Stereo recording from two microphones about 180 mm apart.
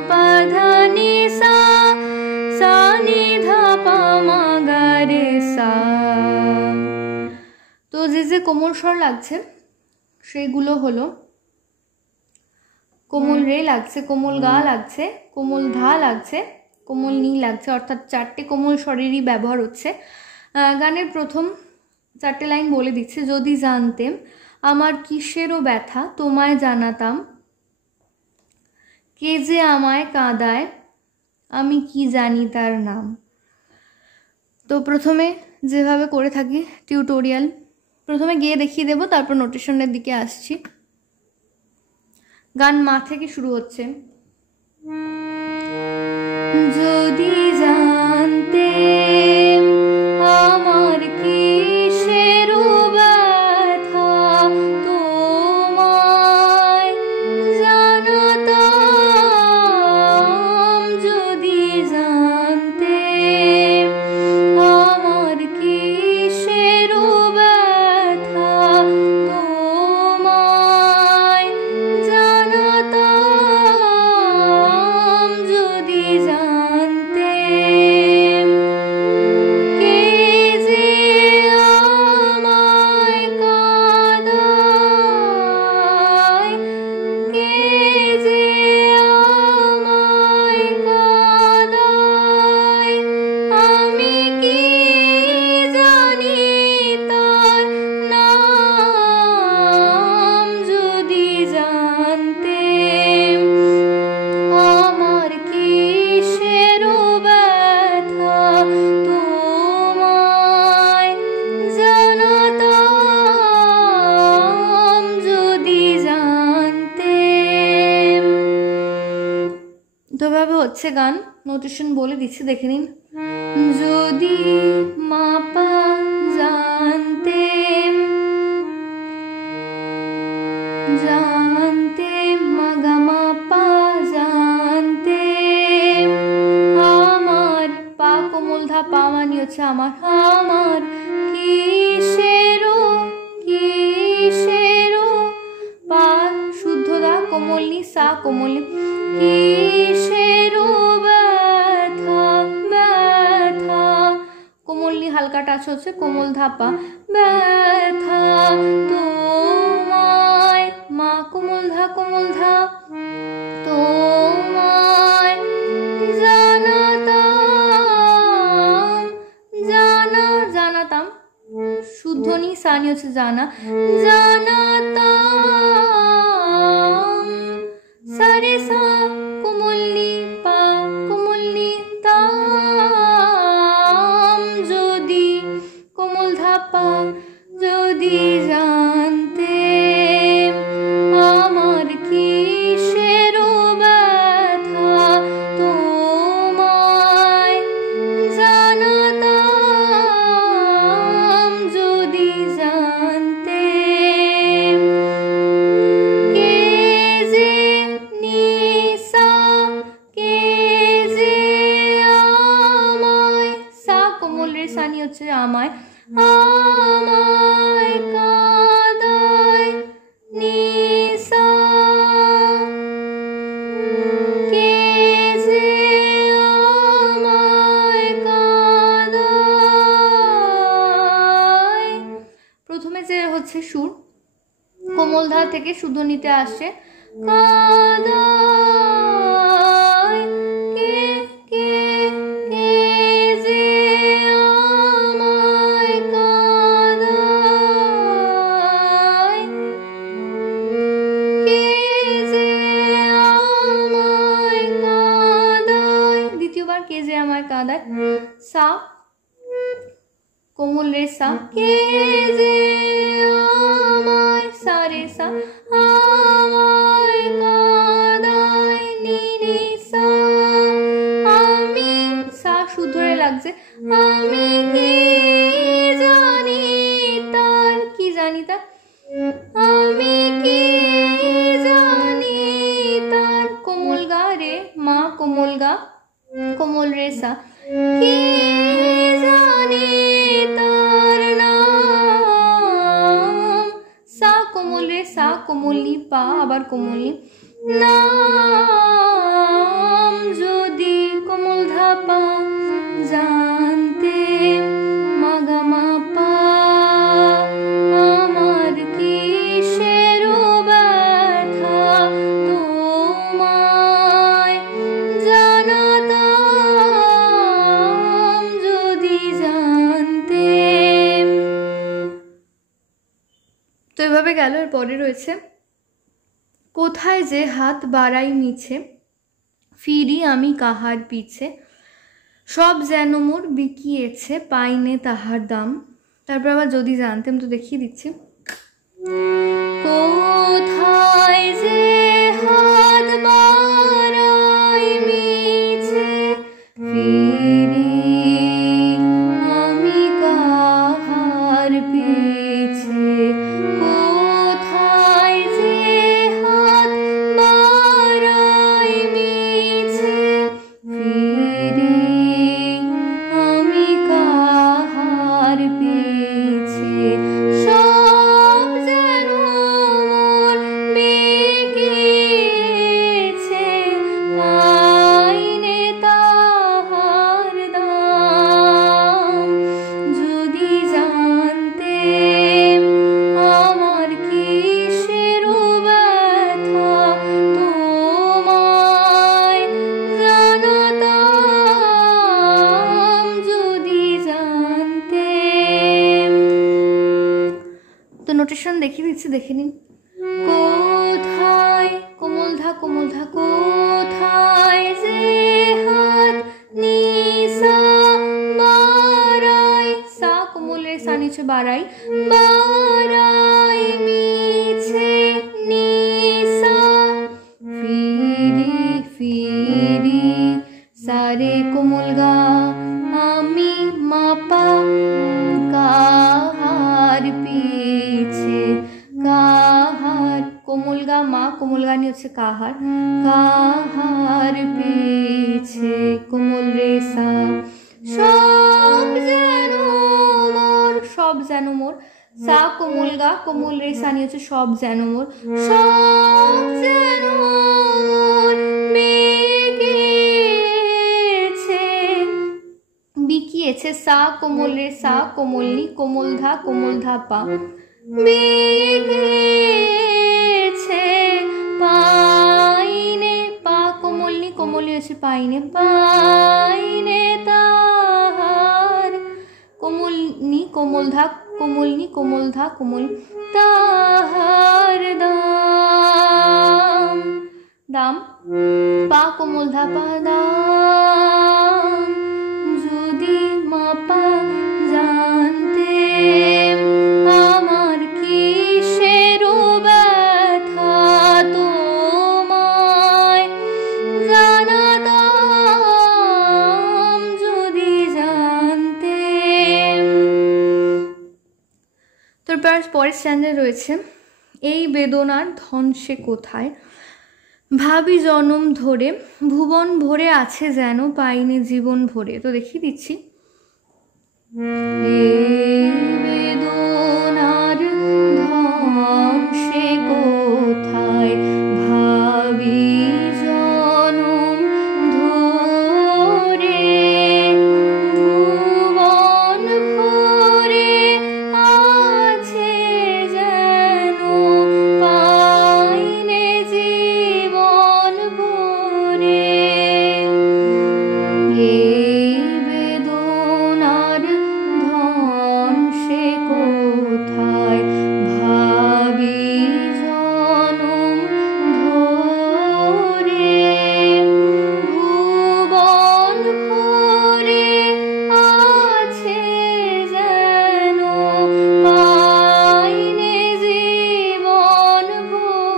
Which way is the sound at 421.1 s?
55° right (ahead or behind).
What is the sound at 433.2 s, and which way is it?
A woman's voice, 50° right (ahead or behind).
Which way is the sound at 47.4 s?
50° right (ahead or behind).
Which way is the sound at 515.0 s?
60° right (ahead or behind).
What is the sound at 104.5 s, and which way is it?
Music, 55° right (ahead or behind).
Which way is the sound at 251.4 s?
50° right (ahead or behind).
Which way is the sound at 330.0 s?
65° right (ahead or behind).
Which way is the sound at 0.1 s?
65° right (ahead or behind).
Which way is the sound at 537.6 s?
55° right (ahead or behind).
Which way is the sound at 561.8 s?
50° right (ahead or behind).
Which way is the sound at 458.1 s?
50° right (ahead or behind).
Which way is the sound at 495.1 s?
55° right (ahead or behind).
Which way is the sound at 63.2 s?
50° right (ahead or behind).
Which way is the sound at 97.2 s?
55° right (ahead or behind).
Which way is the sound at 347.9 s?
50° right (ahead or behind).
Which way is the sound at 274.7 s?
55° right (ahead or behind).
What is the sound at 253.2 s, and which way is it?
Music, 55° right (ahead or behind).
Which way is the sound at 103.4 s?
25° right (ahead or behind).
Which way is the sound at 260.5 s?
55° right (ahead or behind).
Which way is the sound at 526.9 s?
45° right (ahead or behind).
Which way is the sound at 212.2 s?
55° right (ahead or behind).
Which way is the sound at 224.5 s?
55° right (ahead or behind).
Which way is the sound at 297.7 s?
55° right (ahead or behind).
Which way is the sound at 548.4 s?
45° right (ahead or behind).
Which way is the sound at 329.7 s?
65° right (ahead or behind).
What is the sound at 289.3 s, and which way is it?
Music, 55° right (ahead or behind).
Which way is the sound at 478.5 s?
25° right (ahead or behind).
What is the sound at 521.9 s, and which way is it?
Music, 45° right (ahead or behind).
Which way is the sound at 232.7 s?
55° right (ahead or behind).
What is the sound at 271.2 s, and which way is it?
Music, 55° right (ahead or behind).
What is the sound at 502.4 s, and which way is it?
A woman's voice, 60° right (ahead or behind).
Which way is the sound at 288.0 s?
55° right (ahead or behind).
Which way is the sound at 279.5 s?
55° right (ahead or behind).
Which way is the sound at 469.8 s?
55° right (ahead or behind).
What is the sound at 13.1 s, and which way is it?
A woman's voice, 50° right (ahead or behind).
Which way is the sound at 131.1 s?
55° right (ahead or behind).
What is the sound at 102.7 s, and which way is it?
Music, 50° right (ahead or behind).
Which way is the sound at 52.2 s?
50° right (ahead or behind).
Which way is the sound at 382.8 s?
25° right (ahead or behind).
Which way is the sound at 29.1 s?
55° right (ahead or behind).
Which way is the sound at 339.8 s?
60° right (ahead or behind).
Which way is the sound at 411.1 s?
55° right (ahead or behind).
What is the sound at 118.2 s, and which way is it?
Music, 30° right (ahead or behind).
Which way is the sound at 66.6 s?
55° right (ahead or behind).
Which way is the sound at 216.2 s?
55° right (ahead or behind).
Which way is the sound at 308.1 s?
55° right (ahead or behind).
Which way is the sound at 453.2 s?
50° right (ahead or behind).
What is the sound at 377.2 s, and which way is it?
Music, 50° right (ahead or behind).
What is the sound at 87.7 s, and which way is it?
Female singing, 50° right (ahead or behind).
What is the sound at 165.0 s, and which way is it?
Music, 55° right (ahead or behind).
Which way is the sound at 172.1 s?
55° right (ahead or behind).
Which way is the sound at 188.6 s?
55° right (ahead or behind).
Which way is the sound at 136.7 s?
50° right (ahead or behind).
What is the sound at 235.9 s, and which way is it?
A woman's voice, 55° right (ahead or behind).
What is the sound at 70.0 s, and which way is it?
Mantra, 55° right (ahead or behind).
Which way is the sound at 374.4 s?
50° right (ahead or behind).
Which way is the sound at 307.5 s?
25° right (ahead or behind).